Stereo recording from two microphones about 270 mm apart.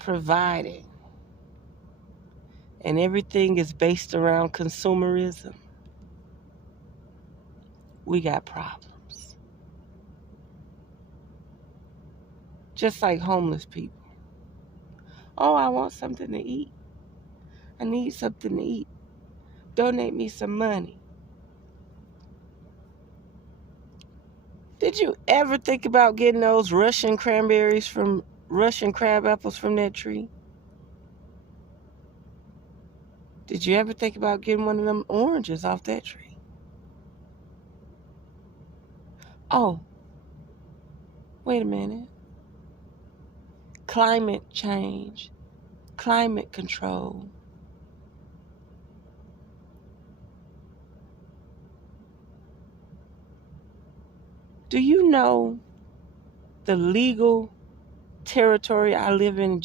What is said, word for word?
providing, and everything is based around consumerism, we got problems. Just like homeless people. Oh, I want something to eat. I need something to eat. Donate me some money. Did you ever think about getting those Russian cranberries from Russian crab apples from that tree? Did you ever think about getting one of them oranges off that tree? Oh, wait a minute. Climate change, climate control. Do you know the legal territory I live in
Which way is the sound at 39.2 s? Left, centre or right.
Right.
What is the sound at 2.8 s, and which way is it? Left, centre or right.
Speech, right.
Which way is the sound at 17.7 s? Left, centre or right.
Right.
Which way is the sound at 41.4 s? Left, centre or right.
Right.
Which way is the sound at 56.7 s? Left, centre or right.
Right.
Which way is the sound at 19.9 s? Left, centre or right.
Right.